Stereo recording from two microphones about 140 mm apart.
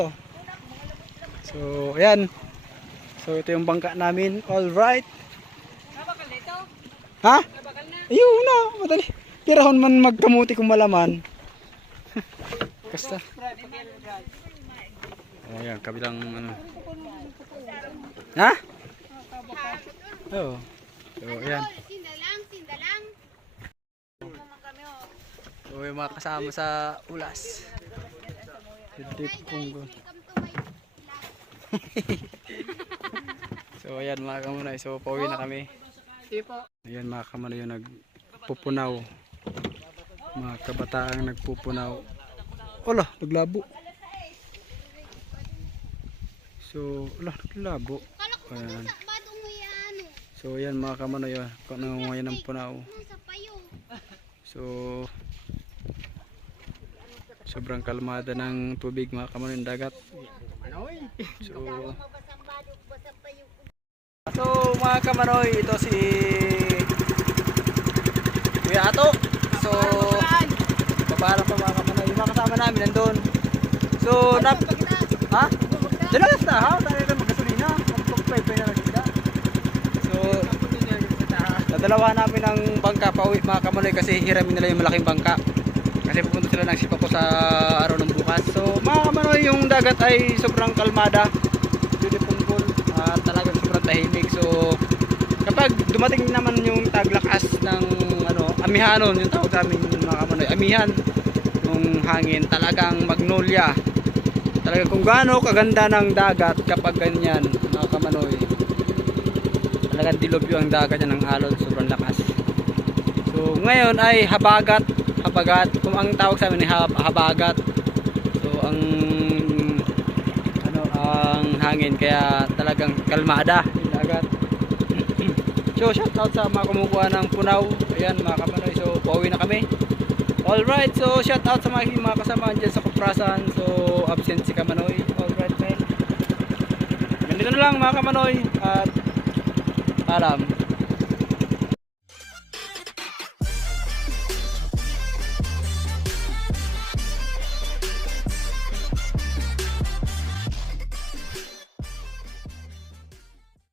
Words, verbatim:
So ayan. So ito yung bangka namin. All right. Nabakal nito? Ha? Nabakal na? Ayun na, madali. Kirahon man magkamuti kung malaman. Basta. Oh yan, kabilang ano. Ha? Oo. So ayan. Sindalang, sindalang. So yung mga kasama sa ulas. Dip punggo. So ayan mga kamunay, so pauwi na kami. Ayan mga kamunay yung nagpupunaw. Mga kabataang nagpupunaw. Ola, naglabo. So, ola, naglabo. Ayan. So ayan mga kamunay, kung nangunguya ng punaw. So sobrang kalmada ng tubig mga kamunay ng dagat. So So mga kamanoy, ito si Kuya Ato. So papaharap pa mga kamanoy. Yung mga kasama namin nandun. So nap ha? Diyan lang sa ha? Tayo rin magkasulina. Mag-pag-pay pa na sila. So nadalawa namin ang bangka pauwi mga kamanoy kasi hiramin nila yung malaking bangka. Kasi pupunta sila ng Sipaco sa araw ng bukas. So mga kamanoy, yung dagat ay sobrang kalmada. Beautiful pool. Uh, talagang sobrang tahimik. So kapag dumating naman yung taglakas ng ano, amihanon, yung tawag namin mga kamanoy, amihan ng hangin, talagang magnolia. Talagang kung gaano kaganda ng dagat kapag ganyan mga kamanoy. Talagang dilubyo ang dagat yan ng alon, sobrang lakas. So ngayon ay habagat, habagat, kung ang tawag sa amin ay habagat. So ang ano ang hangin kaya talagang kalmada yung dagat. So shout out sa mga kumukuha ng punaw. Ayan mga kamanoy, so pauwi na kami. Alright, so shout out sa mga, mga kasama dyan sa Kuprasan. So absent si Kamanoy. Alright man, ganito na lang mga kamanoy at paalam.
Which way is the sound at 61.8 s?
30° right (ahead or behind).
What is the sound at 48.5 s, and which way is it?
Speech, centre (ahead or behind).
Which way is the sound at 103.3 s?
15° left (ahead or behind).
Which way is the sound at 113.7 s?
5° left (ahead or behind).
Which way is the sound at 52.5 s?
25° left (ahead or behind).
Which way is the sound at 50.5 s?
15° left (ahead or behind).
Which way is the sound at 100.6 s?
5° left (ahead or behind).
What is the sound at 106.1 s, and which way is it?
Speech, 10° left (ahead or behind).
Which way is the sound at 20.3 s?
25° left (ahead or behind).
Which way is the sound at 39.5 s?
60° left (ahead or behind).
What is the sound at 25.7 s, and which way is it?
Speech, 5° right (ahead or behind).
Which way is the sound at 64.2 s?
5° left (ahead or behind).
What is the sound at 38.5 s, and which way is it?
Speech, 15° right (ahead or behind).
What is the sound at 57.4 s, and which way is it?
Speech, 5° left (ahead or behind).